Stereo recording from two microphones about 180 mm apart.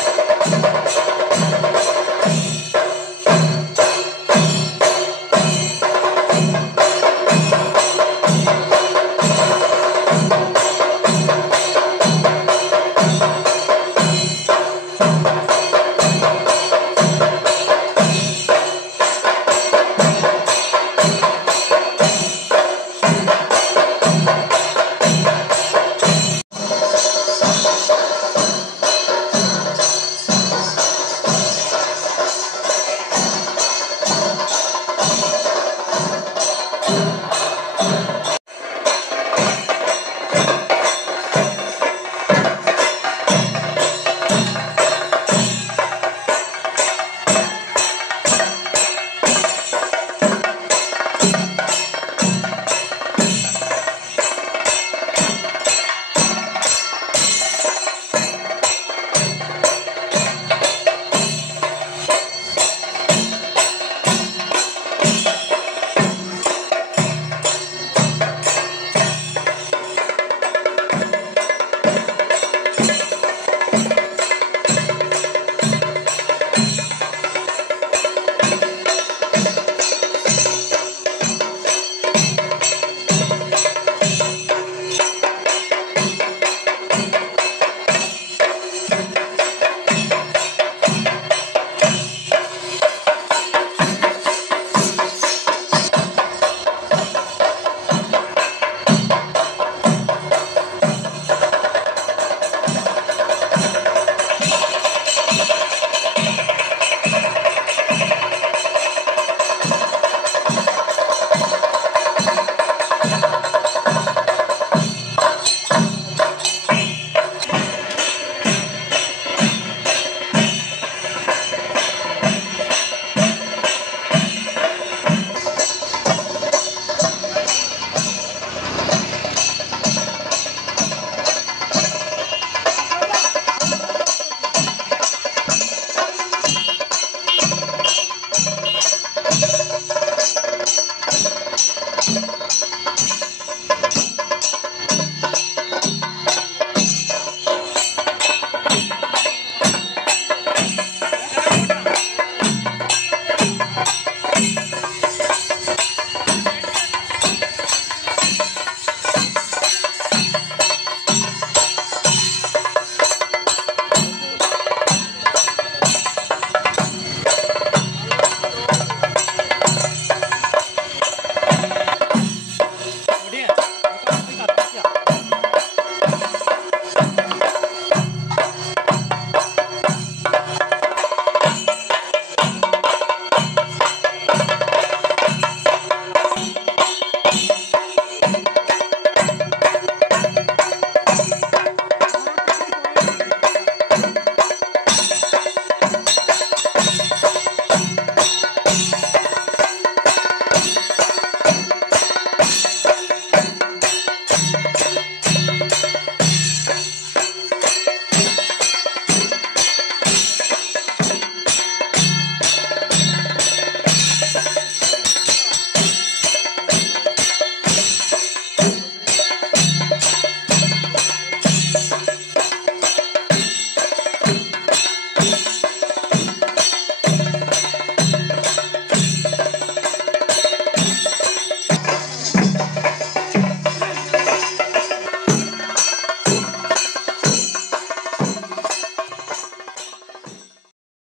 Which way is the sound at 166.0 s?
5° left (ahead or behind).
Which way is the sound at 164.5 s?
5° left (ahead or behind).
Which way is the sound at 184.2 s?
Centre (ahead or behind).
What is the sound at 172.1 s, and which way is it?
Music, 20° right (ahead or behind).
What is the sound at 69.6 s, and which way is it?
Music, 70° right (ahead or behind).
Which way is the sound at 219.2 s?
80° left.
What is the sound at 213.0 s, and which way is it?
Music, 75° left (ahead or behind).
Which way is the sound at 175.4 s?
15° right (ahead or behind).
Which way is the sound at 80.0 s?
65° right (ahead or behind).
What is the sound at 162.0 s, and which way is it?
Music, 35° left (ahead or behind).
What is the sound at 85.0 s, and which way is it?
Music, 75° right (ahead or behind).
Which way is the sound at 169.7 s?
20° left (ahead or behind).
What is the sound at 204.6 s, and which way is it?
Music, 60° left (ahead or behind).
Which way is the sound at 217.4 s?
75° left (ahead or behind).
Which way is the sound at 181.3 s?
15° left (ahead or behind).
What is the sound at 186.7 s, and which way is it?
Music, 35° left (ahead or behind).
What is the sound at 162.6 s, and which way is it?
Music, 15° left (ahead or behind).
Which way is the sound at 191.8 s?
60° left (ahead or behind).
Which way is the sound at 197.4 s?
55° left (ahead or behind).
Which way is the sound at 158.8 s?
10° left (ahead or behind).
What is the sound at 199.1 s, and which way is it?
Music, 60° left (ahead or behind).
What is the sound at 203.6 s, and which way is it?
Music, 75° left (ahead or behind).